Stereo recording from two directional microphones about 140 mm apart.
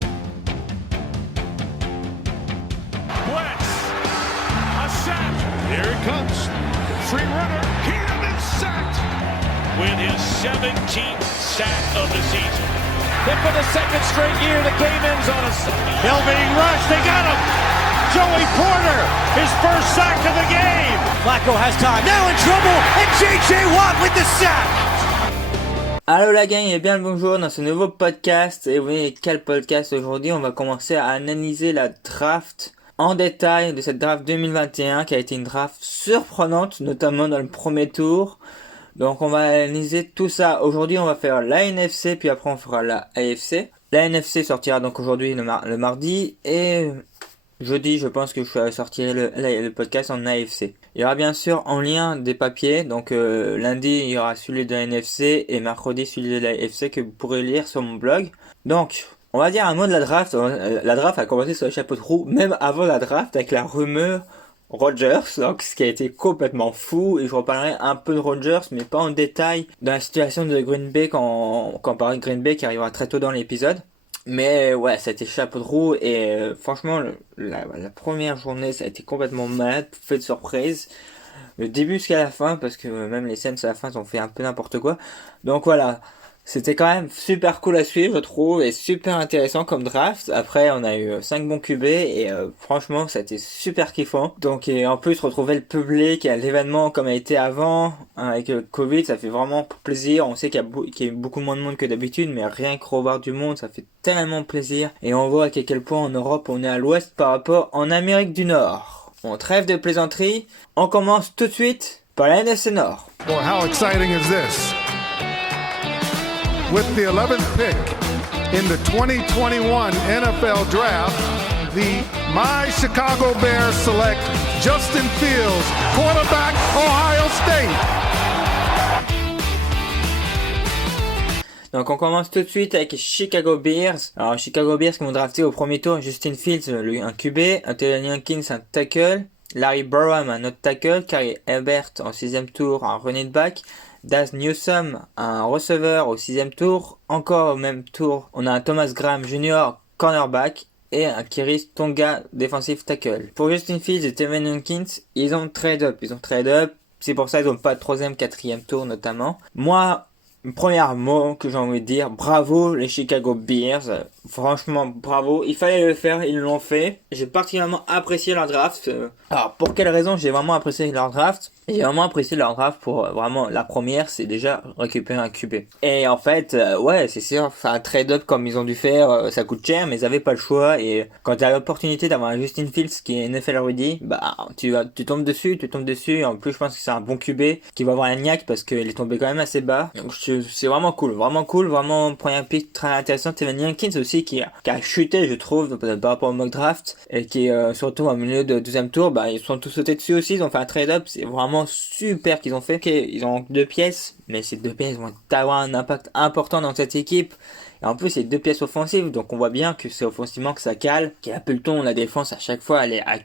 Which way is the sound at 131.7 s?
35° left (ahead or behind).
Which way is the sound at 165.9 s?
40° left (ahead or behind).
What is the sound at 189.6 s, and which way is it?
Speech, 30° left (ahead or behind).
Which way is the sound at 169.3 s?
40° left (ahead or behind).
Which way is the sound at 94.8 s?
30° left (ahead or behind).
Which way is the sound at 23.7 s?
Centre (ahead or behind).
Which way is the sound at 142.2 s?
30° left (ahead or behind).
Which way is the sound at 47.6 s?
25° left (ahead or behind).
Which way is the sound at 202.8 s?
45° left (ahead or behind).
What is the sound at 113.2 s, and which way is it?
Music, centre (ahead or behind).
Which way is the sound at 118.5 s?
Centre (ahead or behind).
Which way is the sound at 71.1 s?
25° left (ahead or behind).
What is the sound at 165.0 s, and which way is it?
A man's voice, 45° left (ahead or behind).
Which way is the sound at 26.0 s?
35° left (ahead or behind).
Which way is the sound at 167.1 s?
70° left (ahead or behind).